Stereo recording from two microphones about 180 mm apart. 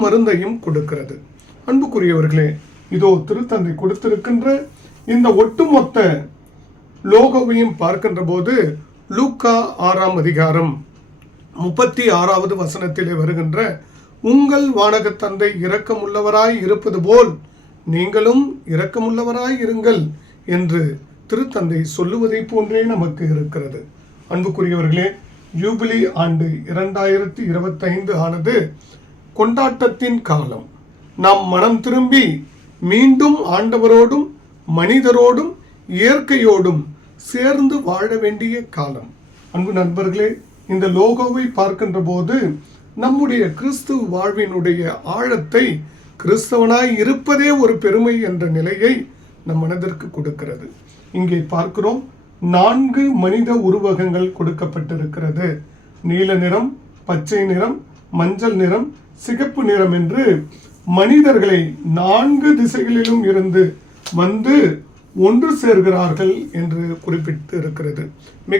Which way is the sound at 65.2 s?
15° right (ahead or behind).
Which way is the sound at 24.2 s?
20° right (ahead or behind).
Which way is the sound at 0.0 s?
20° right (ahead or behind).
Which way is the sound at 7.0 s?
20° right (ahead or behind).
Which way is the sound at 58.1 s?
15° right (ahead or behind).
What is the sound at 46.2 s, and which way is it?
Speech, 20° right (ahead or behind).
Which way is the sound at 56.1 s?
15° right (ahead or behind).